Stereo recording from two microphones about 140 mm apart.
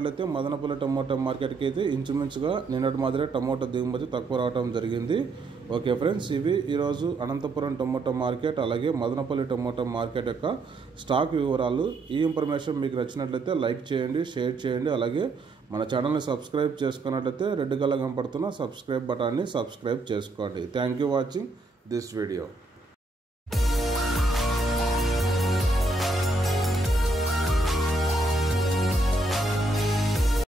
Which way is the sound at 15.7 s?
35° right (ahead or behind).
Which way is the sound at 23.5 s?
Centre (ahead or behind).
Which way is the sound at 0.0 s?
35° right (ahead or behind).